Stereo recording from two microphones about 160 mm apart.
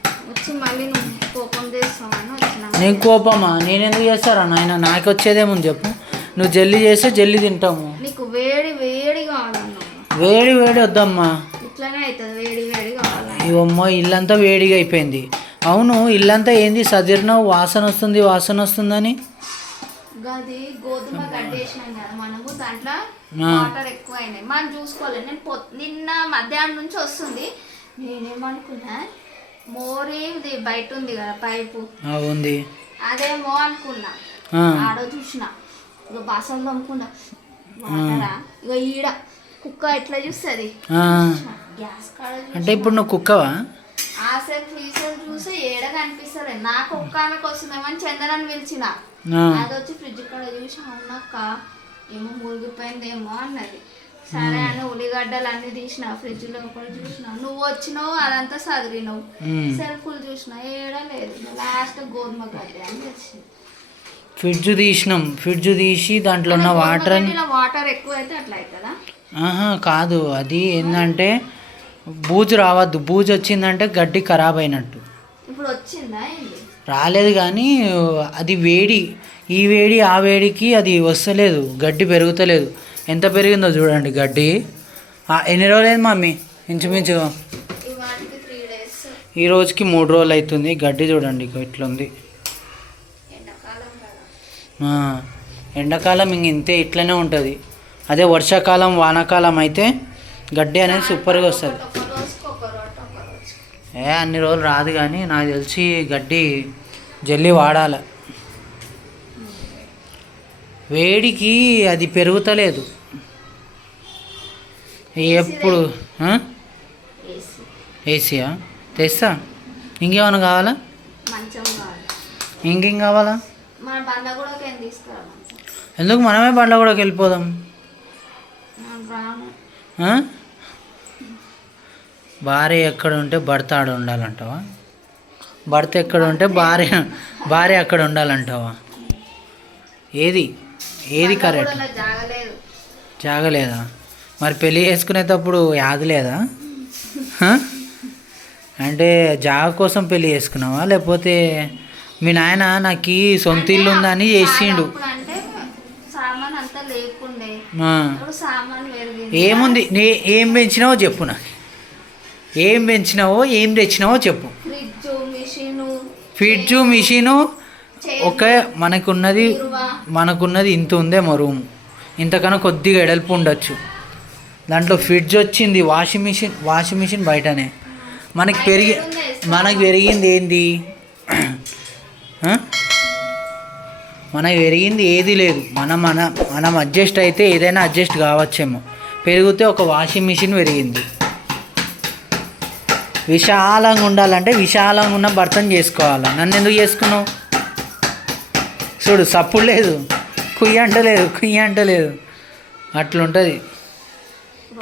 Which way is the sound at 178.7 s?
25° right (ahead or behind).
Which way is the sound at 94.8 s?
Centre (ahead or behind).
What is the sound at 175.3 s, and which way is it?
Speech, 15° left (ahead or behind).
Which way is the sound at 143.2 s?
5° left (ahead or behind).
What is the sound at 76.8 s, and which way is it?
Speech, 10° left (ahead or behind).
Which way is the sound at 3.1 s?
25° left (ahead or behind).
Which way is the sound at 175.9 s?
10° right (ahead or behind).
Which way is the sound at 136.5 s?
Centre (ahead or behind).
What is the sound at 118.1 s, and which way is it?
Speech, centre (ahead or behind).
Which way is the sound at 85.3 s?
20° right (ahead or behind).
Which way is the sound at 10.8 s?
15° left (ahead or behind).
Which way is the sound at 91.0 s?
5° left (ahead or behind).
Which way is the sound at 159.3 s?
Centre (ahead or behind).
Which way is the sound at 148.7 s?
5° right (ahead or behind).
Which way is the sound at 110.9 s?
Centre (ahead or behind).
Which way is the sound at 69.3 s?
5° right (ahead or behind).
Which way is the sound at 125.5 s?
5° left (ahead or behind).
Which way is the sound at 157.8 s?
Centre (ahead or behind).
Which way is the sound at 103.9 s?
5° right (ahead or behind).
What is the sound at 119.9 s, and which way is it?
A man's voice, 5° left (ahead or behind).